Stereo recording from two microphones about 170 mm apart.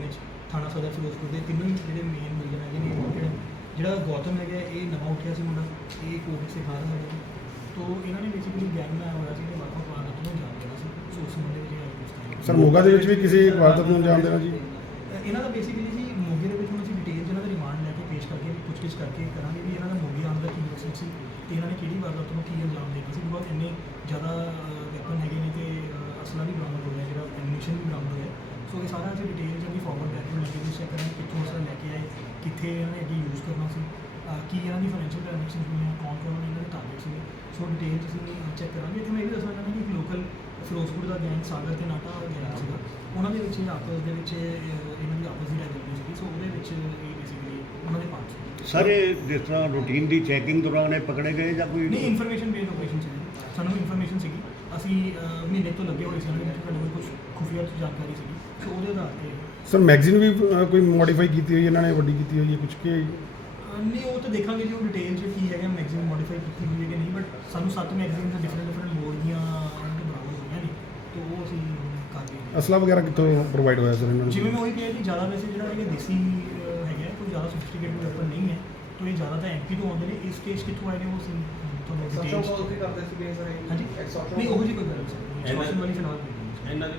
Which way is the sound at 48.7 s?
70° right (ahead or behind).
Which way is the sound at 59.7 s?
90° left.